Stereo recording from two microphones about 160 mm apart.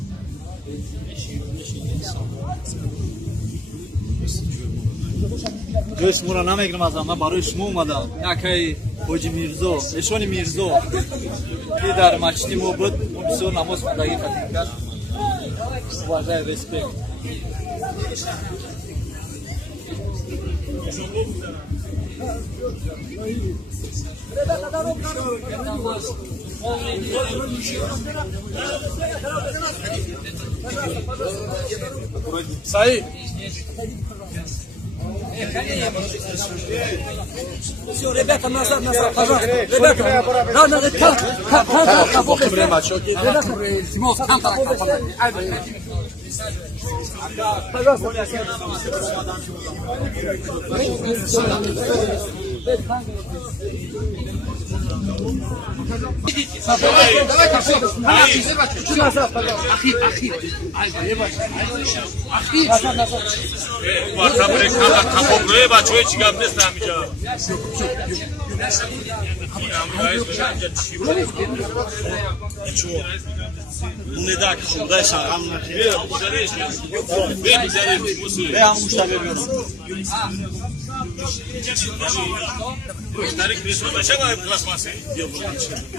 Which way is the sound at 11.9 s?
5° right (ahead or behind).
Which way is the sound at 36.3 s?
65° left (ahead or behind).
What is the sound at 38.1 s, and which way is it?
Speech, 50° left (ahead or behind).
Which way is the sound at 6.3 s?
10° right (ahead or behind).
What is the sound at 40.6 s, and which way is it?
A man's voice, 30° left (ahead or behind).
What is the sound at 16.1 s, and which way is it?
Speech, 30° right (ahead or behind).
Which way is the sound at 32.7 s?
Centre (ahead or behind).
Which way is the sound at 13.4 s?
10° right (ahead or behind).